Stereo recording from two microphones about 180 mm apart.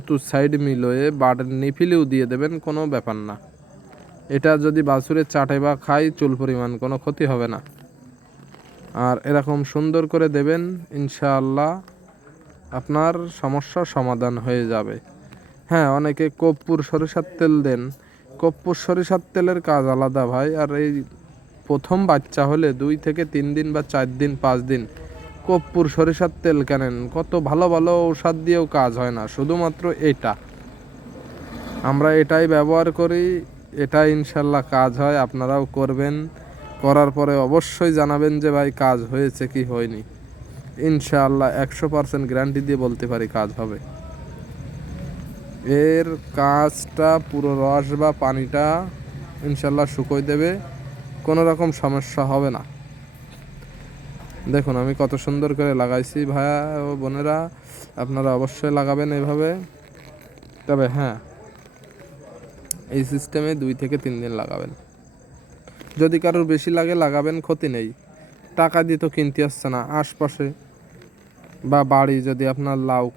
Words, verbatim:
Two side মিল হয়ে বাটের নিফিলেও দিয়ে দেবেন, কোনো ব্যাপার না। এটা যদি বাছুরে চাটে বা খায় চুল পরিমাণ কোনো ক্ষতি হবে না। আর এরকম সুন্দর করে দেবেন, ইনশাআল্লাহ আপনার সমস্যার সমাধান হয়ে যাবে। হ্যাঁ, অনেকে কর্পূর সরিষার তেল দেন, কর্পূর সরিষার তেলের কাজ আলাদা ভাই। আর এই প্রথম বাচ্চা হলে দুই থেকে তিন দিন বা চার দিন পাঁচ দিন কর্পূর সরিষার তেল কেনেন, কত ভালো ভালো ঔষধ দিয়েও কাজ হয় না, শুধুমাত্র এটা আমরা এটাই ব্যবহার করি, এটা ইনশাল্লাহ কাজ হয়। আপনারাও করবেন, করার পরে অবশ্যই জানাবেন যে ভাই কাজ হয়েছে কি হয়নি। ইনশাআল্লাহ একশো পার্সেন্ট গ্যারান্টি দিয়ে বলতে পারি কাজ হবে। এর কাজটা পুরো রস বা পানিটা ইনশাআল্লাহ শুকোয় দেবে, কোনো রকম সমস্যা হবে না। দেখুন আমি কত সুন্দর করে লাগাইছি ভাইয়া ও বোনেরা, আপনারা অবশ্যই লাগাবেন এভাবে। তবে হ্যাঁ, এই সিস্টেমে দুই থেকে তিন দিন লাগাবেন। যদি কারোর বেশি লাগে লাগাবেন, ক্ষতি নেই। টাকা দিয়ে তো কিনতে আসছে না, আশপাশে বা বাড়ি যদি আপনার লাউ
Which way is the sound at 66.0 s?
15° right (ahead or behind).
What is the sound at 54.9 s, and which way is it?
A man's voice, 15° right (ahead or behind).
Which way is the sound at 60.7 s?
15° right (ahead or behind).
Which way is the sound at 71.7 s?
20° right (ahead or behind).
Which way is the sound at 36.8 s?
15° right (ahead or behind).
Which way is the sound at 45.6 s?
15° right (ahead or behind).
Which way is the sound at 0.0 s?
5° right (ahead or behind).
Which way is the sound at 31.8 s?
5° right (ahead or behind).